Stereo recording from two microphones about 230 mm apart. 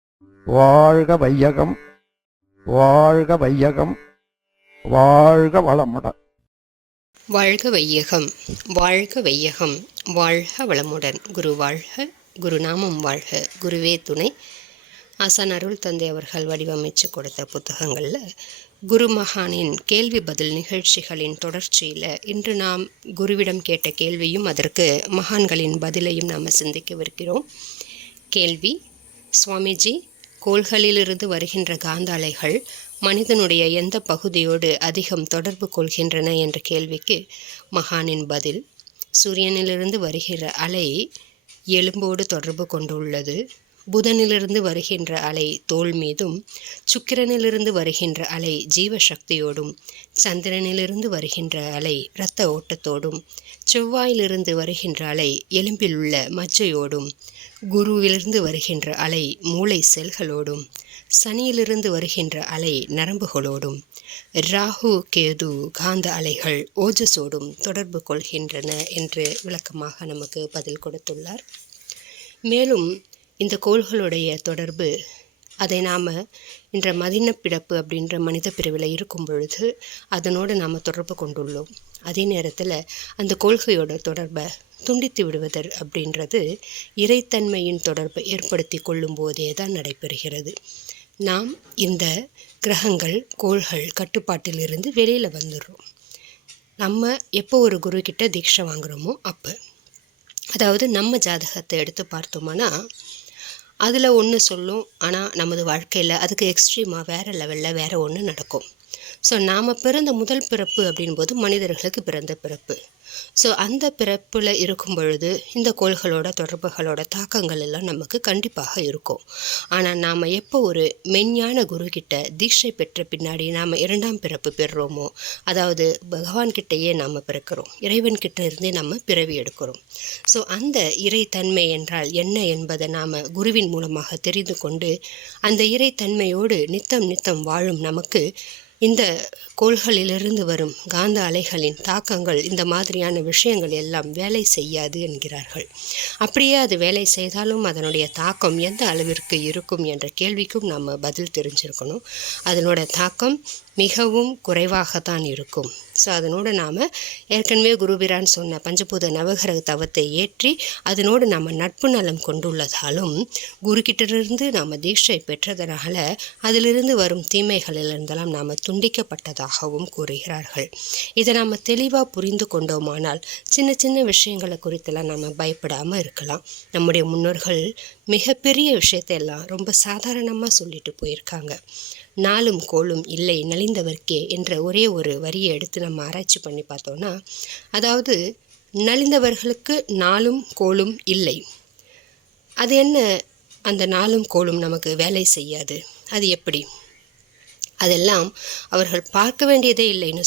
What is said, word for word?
வாழ்க வையகம், வாழ்க வையகம், வாழ்க வளமுடன். வாழ்க வையகம், வாழ்க வையகம், வாழ்க வளமுடன். குரு வாழ்க, குருநாமம் வாழ்க, குருவே துணை. ஆசான் அருள் தந்தை அவர்கள் வடிவமைச்சு கொடுத்த புத்தகங்களில் குருமகானின் கேள்வி பதில் நிகழ்ச்சிகளின் தொடர்ச்சியில் இன்று நாம் குருவிடம் கேட்ட கேள்வியும் அதற்கு மகான்களின் பதிலையும் நாம் சிந்திக்கவிருக்கிறோம். கேள்வி: சுவாமிஜி, கோள்களிலிருந்து வருகின்ற காந்த அலைகள் மனிதனுடைய எந்த பகுதியோடு அதிகம் தொடர்பு கொள்கின்றன என்ற கேள்விக்கு மகானின் பதில்: சூரியனிலிருந்து வருகிற அலை எலும்போடு தொடர்பு கொண்டுள்ளது. புதனிலிருந்து வருகின்ற அலை தோல் மீதும், சுக்கிரனிலிருந்து வருகின்ற அலை ஜீவசக்தியோடும், சந்திரனிலிருந்து வருகின்ற அலை இரத்த ஓட்டத்தோடும், செவ்வாயிலிருந்து வருகின்ற அலை எலும்பில் உள்ள மஜ்ஜையோடும், குருவிலிருந்து வருகின்ற அலை மூளை செல்களோடும், சனியிலிருந்து வருகின்ற அலை நரம்புகளோடும், ராகு கேது காந்த அலைகள் ஓஜஸோடும் தொடர்பு கொள்கின்றன என்று விளக்கமாக நமக்கு பதில் கொடுத்துள்ளார். மேலும் இந்த கோள்களுடைய தொடர்பு அதை நாம் இன்ற மதின பிறப்பு அப்படின்ற மனித பிரிவில் இருக்கும் பொழுது அதனோடு நாம் தொடர்பு கொண்டுள்ளோம். அதே நேரத்தில் அந்த கோள்கையோட தொடர்பை துண்டித்து விடுவதர் அப்படின்றது இறைத்தன்மையின் தொடர்பை ஏற்படுத்தி கொள்ளும் போதே தான் நடைபெறுகிறது. நாம் இந்த கிரகங்கள் கோள்கள் கட்டுப்பாட்டிலிருந்து வெளியில் வந்துடுறோம். நம்ம எப்போ ஒரு குருக்கிட்ட தீட்சை வாங்குகிறோமோ அப்போ, அதாவது நம்ம ஜாதகத்தை எடுத்து பார்த்தோம்னா அதில் ஒன்று சொல்லும், ஆனால் நமது வாழ்க்கையில் அதுக்கு எக்ஸ்ட்ரீமாக வேறு லெவலில் வேறு ஒன்று நடக்கும். ஸோ நாம் பிறந்த முதல் பிறப்பு அப்படின்போது மனிதர்களுக்கு பிறந்த பிறப்பு. ஸோ அந்த பிறப்பில் இருக்கும் பொழுது இந்த கோள்களோட தொடர்புகளோட தாக்கங்கள் எல்லாம் நமக்கு கண்டிப்பாக இருக்கும். ஆனால் நாம் எப்போ ஒரு மெஞ்ஞான குருக்கிட்ட தீட்சை பெற்ற பின்னாடி நாம் இரண்டாம் பிறப்பு பெறுறோமோ, அதாவது பகவான்கிட்டையே நாம் பிறக்கிறோம், இறைவன்கிட்ட இருந்தே நம்ம பிறவி எடுக்கிறோம். ஸோ அந்த இறைத்தன்மை என்றால் என்ன என்பதை நாம் குருவின் மூலமாக தெரிந்து கொண்டு அந்த இறைத்தன்மையோடு நித்தம் நித்தம் வாழும் நமக்கு இந்த கோள்களிலிருந்து வரும் காந்த அலைகளின் தாக்கங்கள், இந்த மாதிரியான விஷயங்கள் எல்லாம் வேலை செய்யாது என்கிறார்கள். அப்படியே அது வேலை செய்தாலும் அதனுடைய தாக்கம் எந்த அளவிற்கு இருக்கும் என்ற கேள்விக்கும் நம்ம பதில் தெரிஞ்சிருக்கணும். அதனோட தாக்கம் மிகவும் குறைவாகத்தான் இருக்கும். ஸோ அதனோடு நாம் ஏற்கனவே குருபிரான் சொன்ன பஞ்சபூத நவகிரக தவத்தை ஏற்றி அதனோடு நாம் நட்பு நலம் கொண்டுள்ளதாலும் குருக்கிட்டிருந்து நாம் தீட்சை பெற்றதனால அதிலிருந்து வரும் தீமைகளிலிருந்தெல்லாம் நாம் துண்டிக்கப்பட்டதாகவும் கூறுகிறார்கள். இதை நாம் தெளிவாக புரிந்து கொண்டோமானால் சின்ன சின்ன விஷயங்களை குறித்தெல்லாம் நாம் பயப்படாமல் இருக்கலாம். நம்முடைய முன்னோர்கள் மிகப்பெரிய விஷயத்தையெல்லாம் ரொம்ப சாதாரணமாக சொல்லிட்டு போயிருக்காங்க. நாளும் கோளும் இல்லை நலிந்தவர்க்கே என்ற ஒரே ஒரு வரியை எடுத்து நம்ம ஆராய்ச்சி பண்ணி பார்த்தோன்னா, அதாவது நலிந்தவர்களுக்கு நாளும் கோளும் இல்லை. அது என்ன, அந்த நாளும் கோளும் நமக்கு வேலை செய்யாது, அது எப்படி? அதெல்லாம் அவர்கள் பார்க்க வேண்டியதே இல்லைன்னு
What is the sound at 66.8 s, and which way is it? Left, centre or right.
Speech, right.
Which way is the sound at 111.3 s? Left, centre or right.
Right.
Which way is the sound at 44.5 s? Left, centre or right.
Right.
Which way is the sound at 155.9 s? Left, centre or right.
Right.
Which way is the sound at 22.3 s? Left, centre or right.
Right.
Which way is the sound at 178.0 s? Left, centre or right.
Right.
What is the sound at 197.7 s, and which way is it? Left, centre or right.
Speech, right.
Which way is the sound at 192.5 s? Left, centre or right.
Right.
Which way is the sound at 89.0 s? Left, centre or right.
Right.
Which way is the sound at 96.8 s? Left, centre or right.
Right.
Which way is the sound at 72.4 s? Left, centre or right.
Right.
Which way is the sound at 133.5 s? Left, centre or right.
Right.